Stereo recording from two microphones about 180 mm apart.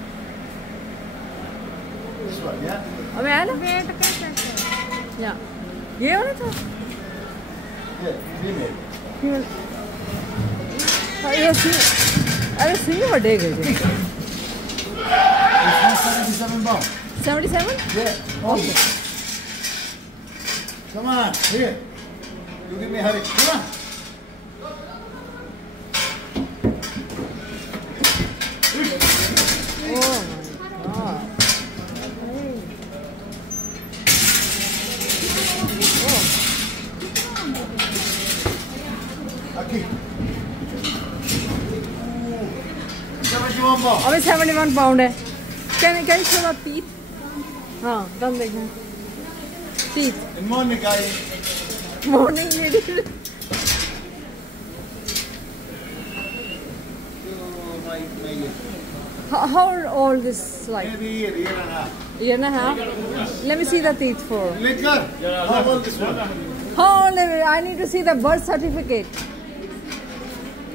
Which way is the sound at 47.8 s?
5° right (ahead or behind).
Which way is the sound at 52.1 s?
15° right (ahead or behind).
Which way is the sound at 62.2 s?
25° right (ahead or behind).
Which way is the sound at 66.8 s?
25° right (ahead or behind).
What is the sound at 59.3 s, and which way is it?
A woman's voice, 20° right (ahead or behind).